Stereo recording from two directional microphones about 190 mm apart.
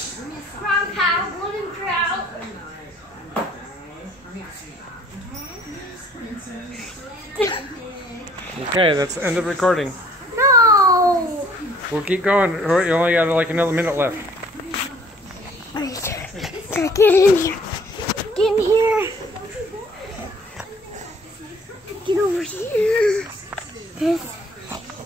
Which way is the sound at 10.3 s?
15° right (ahead or behind).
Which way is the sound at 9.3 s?
Centre (ahead or behind).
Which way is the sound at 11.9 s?
5° right (ahead or behind).